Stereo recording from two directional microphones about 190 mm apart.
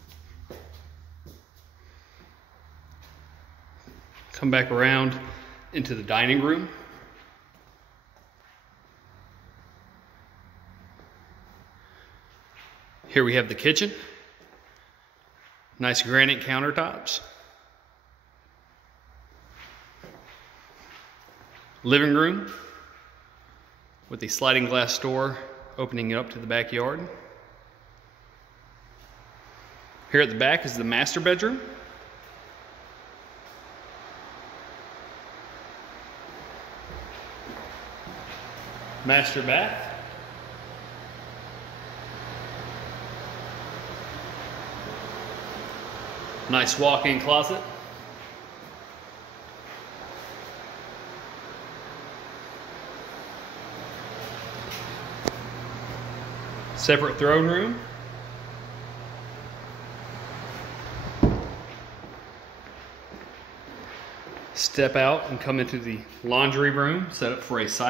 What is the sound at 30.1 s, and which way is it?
A man's voice, centre (ahead or behind).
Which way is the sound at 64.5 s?
Centre (ahead or behind).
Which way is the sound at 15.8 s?
5° right (ahead or behind).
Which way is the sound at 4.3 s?
Centre (ahead or behind).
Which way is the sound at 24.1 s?
Centre (ahead or behind).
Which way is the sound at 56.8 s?
Centre (ahead or behind).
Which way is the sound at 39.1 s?
30° left (ahead or behind).